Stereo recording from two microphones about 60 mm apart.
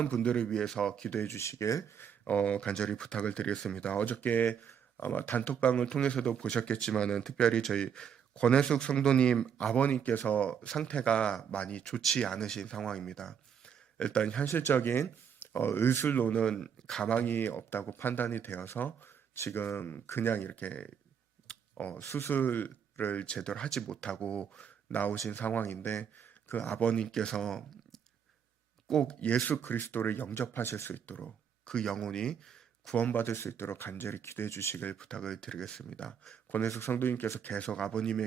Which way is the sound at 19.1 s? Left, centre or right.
Left.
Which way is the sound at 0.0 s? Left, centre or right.
Left.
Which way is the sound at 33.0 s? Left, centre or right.
Left.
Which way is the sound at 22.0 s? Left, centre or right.
Left.